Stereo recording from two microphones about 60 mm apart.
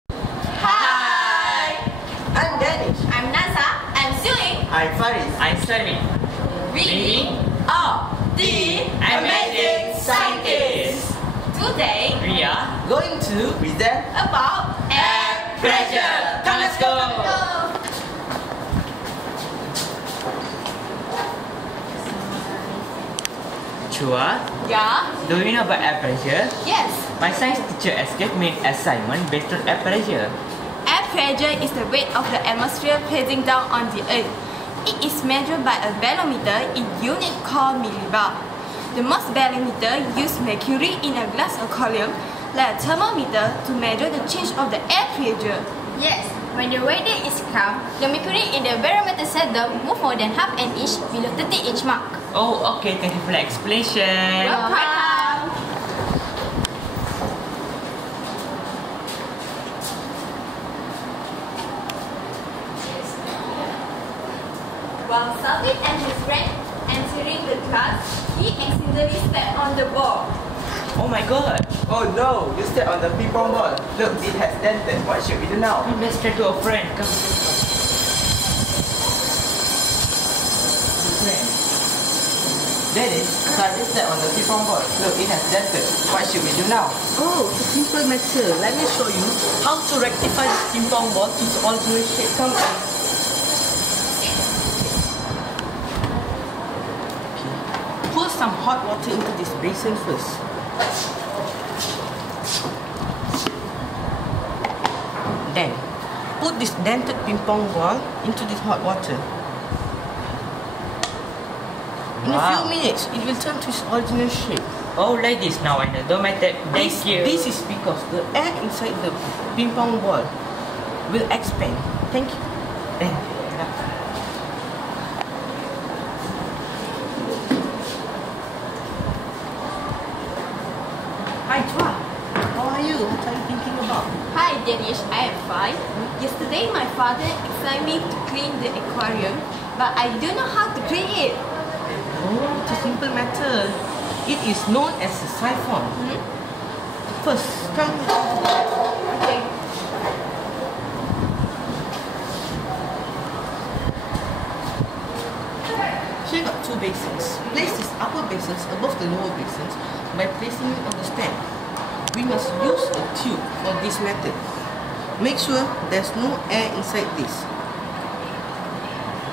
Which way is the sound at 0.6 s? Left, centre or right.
Centre.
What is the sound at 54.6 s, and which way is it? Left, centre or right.
Music, centre.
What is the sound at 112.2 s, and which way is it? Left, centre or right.
Speech, centre.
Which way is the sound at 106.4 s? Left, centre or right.
Centre.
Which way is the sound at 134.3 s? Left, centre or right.
Centre.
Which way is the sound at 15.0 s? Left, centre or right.
Centre.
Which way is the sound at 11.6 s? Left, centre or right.
Centre.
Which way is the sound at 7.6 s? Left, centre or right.
Centre.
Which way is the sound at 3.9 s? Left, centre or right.
Centre.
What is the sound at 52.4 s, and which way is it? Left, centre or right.
Speech, centre.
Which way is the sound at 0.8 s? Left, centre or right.
Centre.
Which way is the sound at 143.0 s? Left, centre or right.
Centre.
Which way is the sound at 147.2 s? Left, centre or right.
Centre.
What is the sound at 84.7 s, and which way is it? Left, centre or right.
Speech, centre.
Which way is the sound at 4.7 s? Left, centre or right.
Centre.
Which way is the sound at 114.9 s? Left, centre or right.
Centre.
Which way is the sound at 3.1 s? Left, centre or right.
Centre.